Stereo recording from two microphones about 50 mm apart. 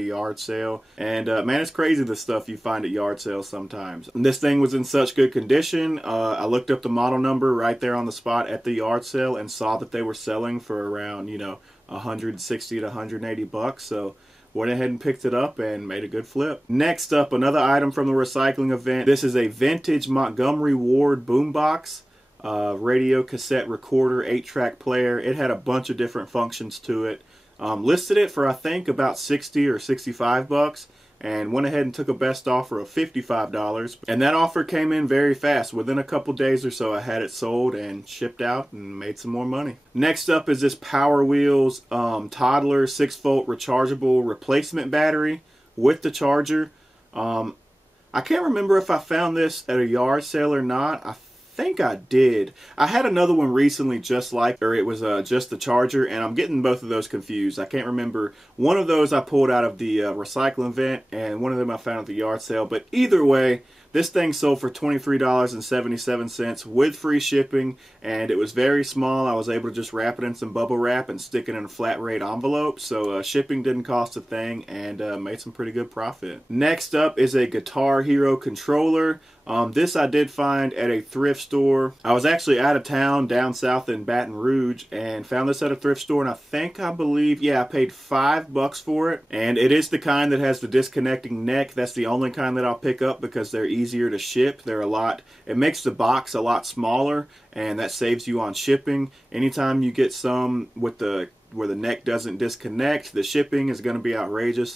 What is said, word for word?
yard sale. And uh, man, it's crazy the stuff you find at yard sales sometimes. And this thing was in such good condition. Uh, I looked up the model number right there on the spot at the yard sale and saw that they were selling for around, you know, one hundred sixty to one hundred eighty bucks. So went ahead and picked it up and made a good flip. Next up, another item from the recycling event. This is a vintage Montgomery Ward boombox, uh, radio, cassette recorder, eight track player. It had a bunch of different functions to it. Um, listed it for I think about sixty or sixty-five bucks, and went ahead and took a best offer of fifty-five dollars. And that offer came in very fast. Within a couple days or so, I had it sold and shipped out and made some more money. Next up is this Power Wheels um, Toddler six volt rechargeable replacement battery with the charger. Um, I can't remember if I found this at a yard sale or not. I think I did. I had another one recently just like, or it was uh, just the charger, and I'm getting both of those confused. I can't remember. One of those I pulled out of the uh, recycling event, and one of them I found at the yard sale. But either way, this thing sold for twenty-three dollars and seventy-seven cents with free shipping, and it was very small. I was able to just wrap it in some bubble wrap and stick it in a flat rate envelope, so uh, shipping didn't cost a thing, and uh, made some pretty good profit. Next up is a Guitar Hero controller. Um, this I did find at a thrift store. I was actually out of town down south in Baton Rouge and found this at a thrift store, and I think I believe, yeah, I paid five bucks for it. And it is the kind that has the disconnecting neck. That's the only kind that I'll pick up because they're easier to ship. They're a lot, it makes the box a lot smaller, and that saves you on shipping. Anytime you get some with the where the neck doesn't disconnect, the shipping is going to be outrageous.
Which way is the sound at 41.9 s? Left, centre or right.
Centre.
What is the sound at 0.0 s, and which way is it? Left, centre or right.
Speech, centre.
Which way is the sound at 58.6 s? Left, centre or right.
Centre.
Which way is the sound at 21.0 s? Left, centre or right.
Centre.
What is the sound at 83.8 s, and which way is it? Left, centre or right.
Speech, centre.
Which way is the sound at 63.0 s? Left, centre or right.
Centre.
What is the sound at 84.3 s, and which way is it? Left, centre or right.
Speech, centre.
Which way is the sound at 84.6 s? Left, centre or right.
Centre.